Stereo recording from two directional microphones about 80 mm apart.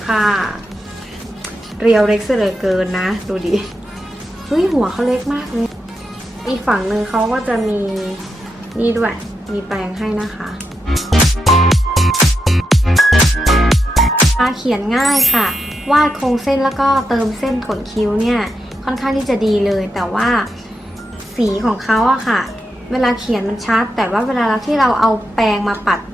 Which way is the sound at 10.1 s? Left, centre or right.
Centre.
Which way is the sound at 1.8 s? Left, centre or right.
Centre.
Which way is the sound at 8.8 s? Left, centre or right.
Centre.